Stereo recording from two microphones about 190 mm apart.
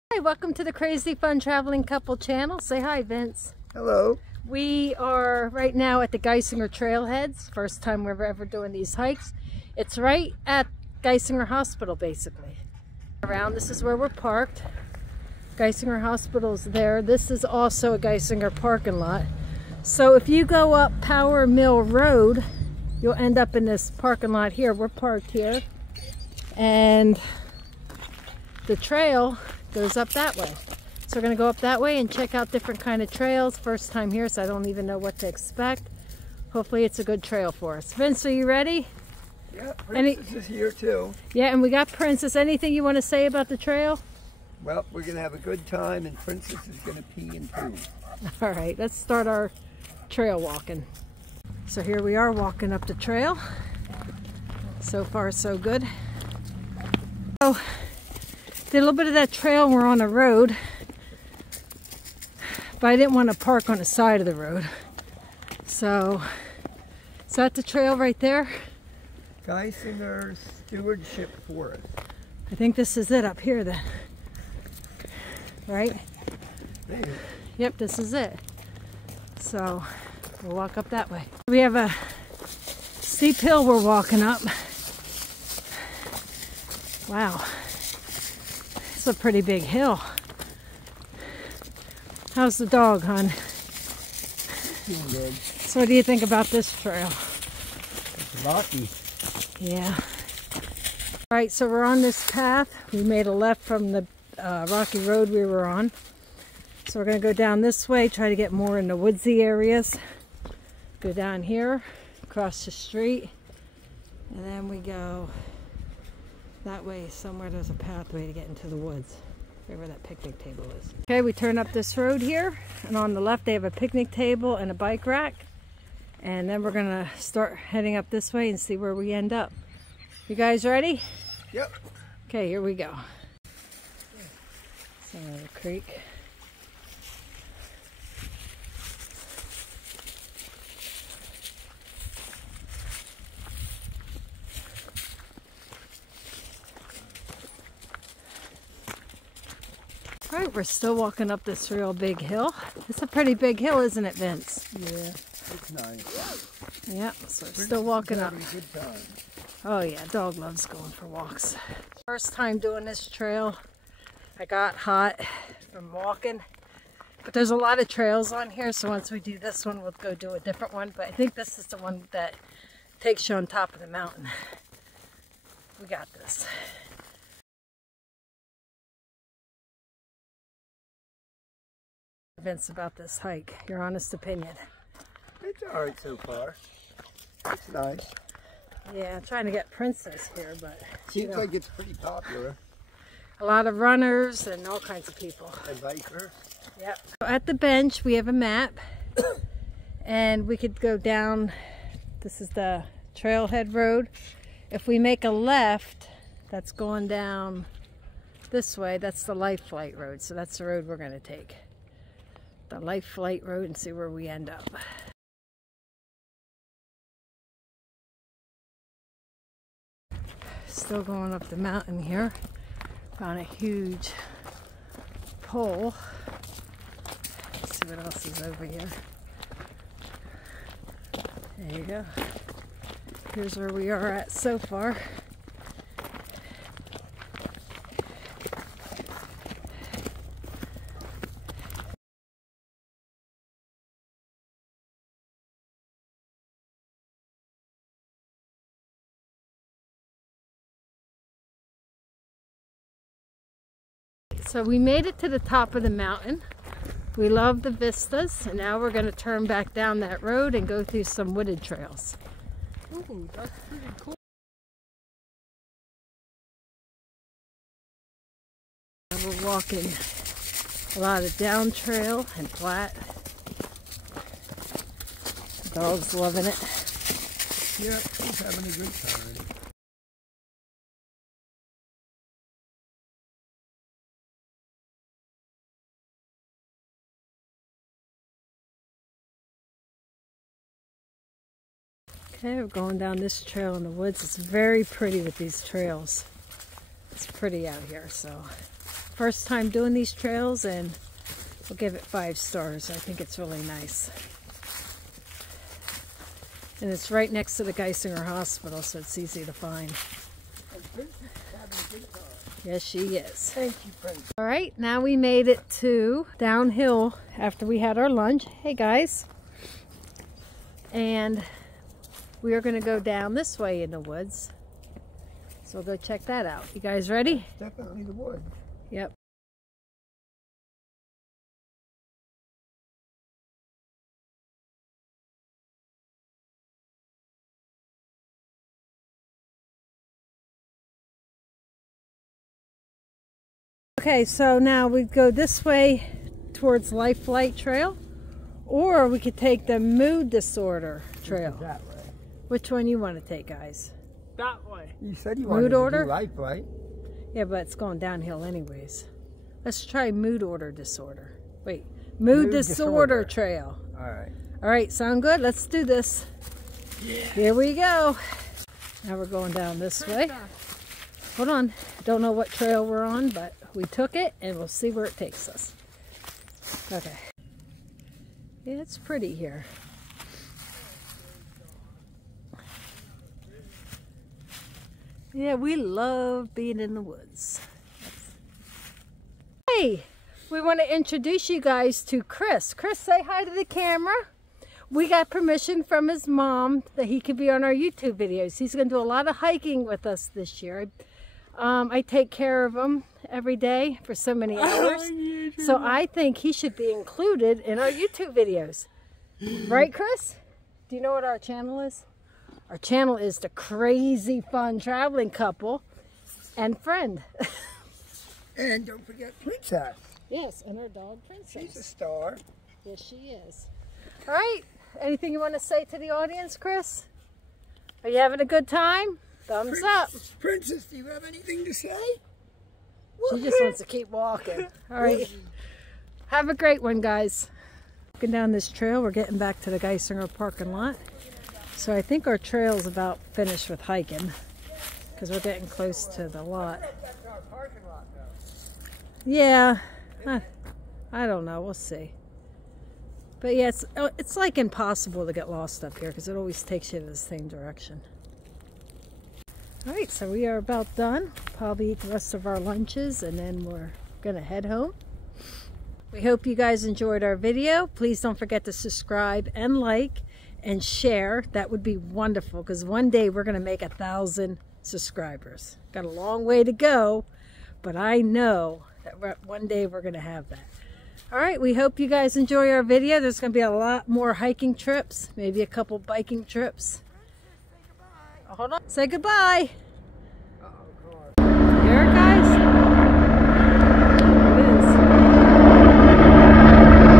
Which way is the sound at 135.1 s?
5° right (ahead or behind).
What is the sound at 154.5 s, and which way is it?
Speech, 45° left (ahead or behind).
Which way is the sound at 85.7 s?
5° left (ahead or behind).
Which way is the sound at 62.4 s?
5° left (ahead or behind).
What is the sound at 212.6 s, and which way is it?
Speech, 5° left (ahead or behind).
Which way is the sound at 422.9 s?
30° right (ahead or behind).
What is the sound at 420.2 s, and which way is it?
Speech, 30° right (ahead or behind).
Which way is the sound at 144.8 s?
55° left (ahead or behind).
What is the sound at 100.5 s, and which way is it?
Horse, 40° left (ahead or behind).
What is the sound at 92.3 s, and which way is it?
Speech, centre (ahead or behind).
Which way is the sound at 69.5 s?
65° left (ahead or behind).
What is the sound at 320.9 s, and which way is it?
Speech, 5° right (ahead or behind).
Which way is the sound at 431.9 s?
30° left (ahead or behind).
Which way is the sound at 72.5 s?
5° left (ahead or behind).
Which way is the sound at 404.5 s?
25° left (ahead or behind).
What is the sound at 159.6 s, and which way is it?
Speech, 5° left (ahead or behind).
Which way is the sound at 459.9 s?
5° left (ahead or behind).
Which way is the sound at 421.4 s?
20° right (ahead or behind).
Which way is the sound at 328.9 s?
5° left (ahead or behind).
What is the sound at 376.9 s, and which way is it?
Speech, centre (ahead or behind).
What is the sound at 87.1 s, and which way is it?
Speech, 5° left (ahead or behind).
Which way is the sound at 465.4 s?
5° left (ahead or behind).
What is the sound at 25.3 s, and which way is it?
Speech, 35° left (ahead or behind).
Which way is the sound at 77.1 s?
Centre (ahead or behind).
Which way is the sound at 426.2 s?
10° right (ahead or behind).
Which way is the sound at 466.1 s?
Centre (ahead or behind).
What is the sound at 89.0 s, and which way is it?
Speech, 10° left (ahead or behind).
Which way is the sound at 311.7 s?
10° left (ahead or behind).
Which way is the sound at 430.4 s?
70° left (ahead or behind).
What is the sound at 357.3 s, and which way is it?
A woman's voice, 10° left (ahead or behind).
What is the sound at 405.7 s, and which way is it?
Speech, 5° right (ahead or behind).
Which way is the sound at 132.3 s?
Centre (ahead or behind).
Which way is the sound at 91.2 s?
5° left (ahead or behind).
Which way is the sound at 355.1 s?
15° right (ahead or behind).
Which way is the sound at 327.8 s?
20° left (ahead or behind).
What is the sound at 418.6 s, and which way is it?
Speech, 80° left.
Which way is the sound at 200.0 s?
5° right (ahead or behind).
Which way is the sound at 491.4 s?
5° left (ahead or behind).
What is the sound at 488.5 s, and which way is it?
Speech, centre (ahead or behind).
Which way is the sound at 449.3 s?
20° left (ahead or behind).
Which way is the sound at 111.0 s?
Centre (ahead or behind).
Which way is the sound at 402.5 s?
5° right (ahead or behind).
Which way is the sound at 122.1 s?
Centre (ahead or behind).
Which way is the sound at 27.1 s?
25° left (ahead or behind).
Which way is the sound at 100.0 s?
5° right (ahead or behind).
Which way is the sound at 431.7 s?
50° left (ahead or behind).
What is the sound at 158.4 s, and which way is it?
Speech, 50° left (ahead or behind).